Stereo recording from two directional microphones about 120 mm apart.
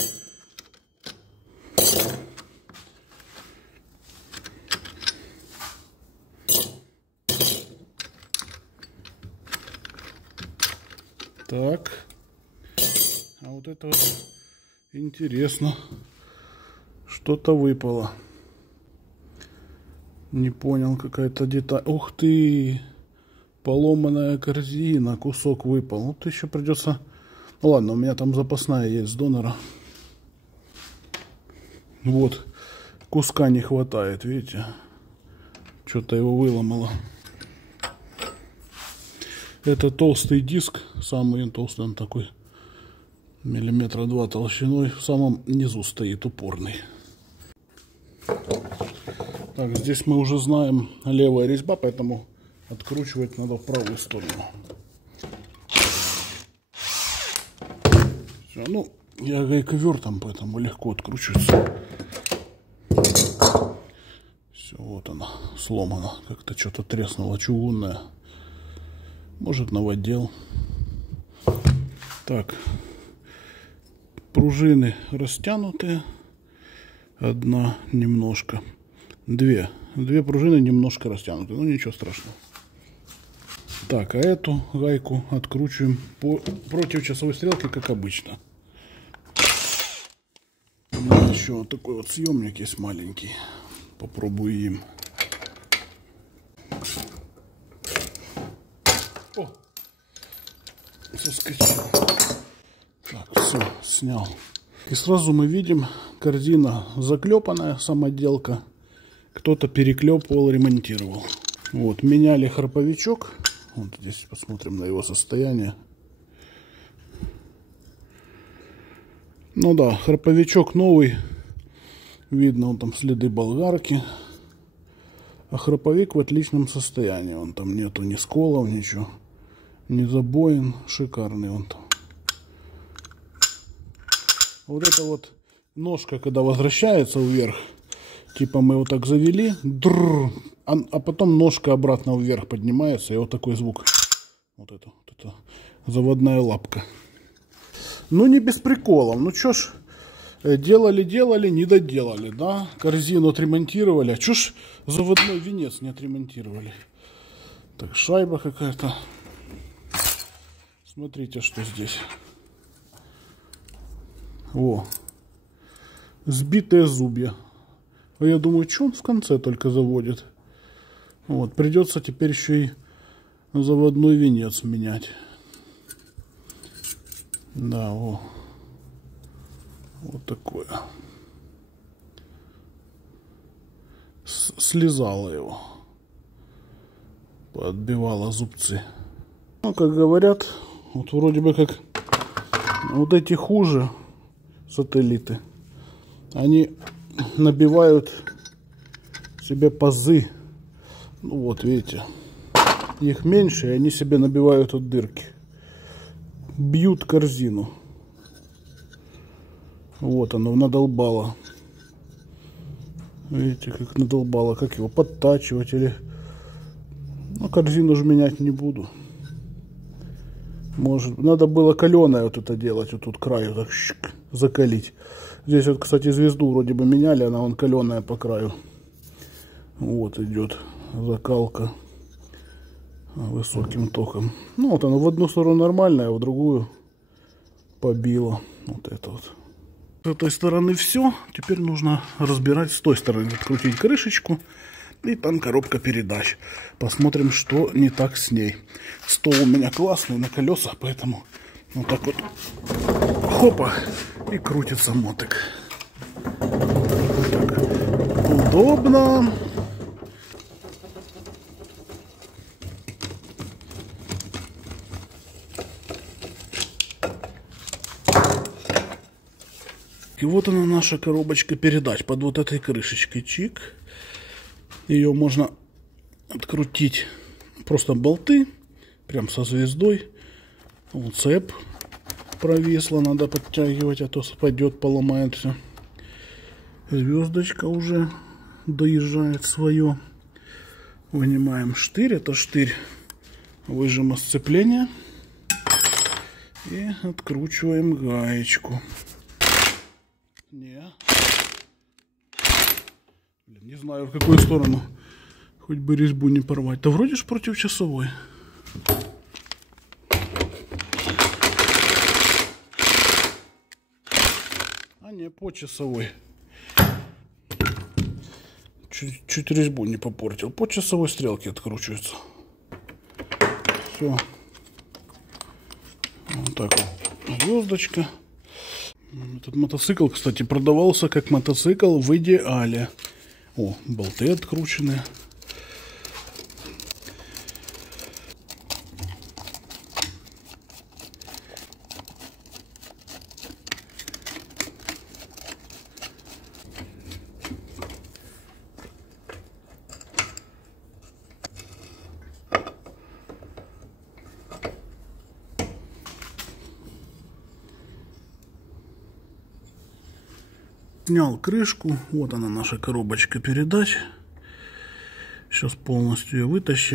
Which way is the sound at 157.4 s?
40° right (ahead or behind).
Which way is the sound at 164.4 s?
25° right (ahead or behind).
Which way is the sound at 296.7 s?
35° right (ahead or behind).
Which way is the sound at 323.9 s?
15° right (ahead or behind).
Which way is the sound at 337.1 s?
Centre (ahead or behind).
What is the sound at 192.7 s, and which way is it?
Speech, 10° right (ahead or behind).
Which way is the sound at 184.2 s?
35° right (ahead or behind).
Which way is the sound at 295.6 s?
50° left (ahead or behind).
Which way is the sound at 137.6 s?
55° right (ahead or behind).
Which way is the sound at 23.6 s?
50° right (ahead or behind).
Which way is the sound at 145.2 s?
55° right (ahead or behind).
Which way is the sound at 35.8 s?
45° right (ahead or behind).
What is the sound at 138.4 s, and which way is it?
Speech, 45° right (ahead or behind).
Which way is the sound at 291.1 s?
25° right (ahead or behind).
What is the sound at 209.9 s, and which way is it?
Speech, 25° right (ahead or behind).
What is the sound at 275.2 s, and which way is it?
Speech, 45° right (ahead or behind).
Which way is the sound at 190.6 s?
60° right (ahead or behind).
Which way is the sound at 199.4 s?
25° right (ahead or behind).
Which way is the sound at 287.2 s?
35° right (ahead or behind).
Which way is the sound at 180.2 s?
35° right (ahead or behind).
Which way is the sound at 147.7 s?
35° right (ahead or behind).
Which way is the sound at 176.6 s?
35° right (ahead or behind).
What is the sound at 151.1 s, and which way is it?
Speech, 90° right.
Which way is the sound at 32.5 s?
35° right (ahead or behind).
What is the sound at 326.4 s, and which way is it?
Keys jangling, 10° right (ahead or behind).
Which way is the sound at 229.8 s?
15° right (ahead or behind).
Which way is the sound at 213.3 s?
20° right (ahead or behind).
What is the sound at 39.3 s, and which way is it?
Speech, 90° right.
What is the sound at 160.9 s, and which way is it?
Speech, 55° right (ahead or behind).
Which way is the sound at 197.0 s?
35° right (ahead or behind).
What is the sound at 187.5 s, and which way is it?
Speech, 35° right (ahead or behind).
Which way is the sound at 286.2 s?
40° right (ahead or behind).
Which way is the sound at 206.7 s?
25° right (ahead or behind).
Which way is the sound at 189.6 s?
25° right (ahead or behind).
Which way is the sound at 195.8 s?
50° right (ahead or behind).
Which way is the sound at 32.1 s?
50° right (ahead or behind).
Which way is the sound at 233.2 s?
20° right (ahead or behind).